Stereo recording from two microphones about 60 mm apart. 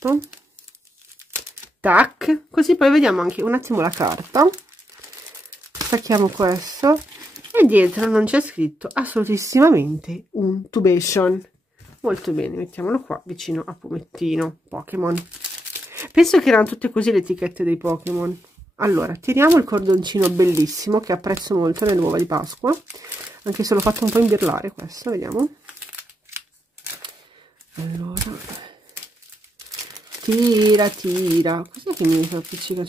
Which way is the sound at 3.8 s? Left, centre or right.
Right.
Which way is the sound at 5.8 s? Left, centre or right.
Right.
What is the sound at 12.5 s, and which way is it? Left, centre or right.
Speech, left.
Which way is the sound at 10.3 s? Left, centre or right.
Left.